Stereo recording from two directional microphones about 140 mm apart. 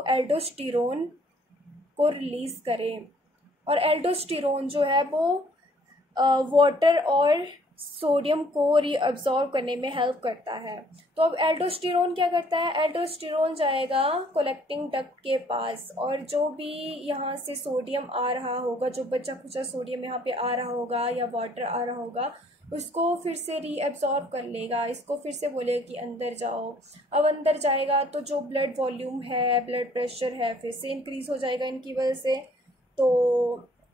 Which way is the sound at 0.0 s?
40° right (ahead or behind).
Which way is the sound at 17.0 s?
45° right (ahead or behind).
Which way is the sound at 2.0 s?
45° right (ahead or behind).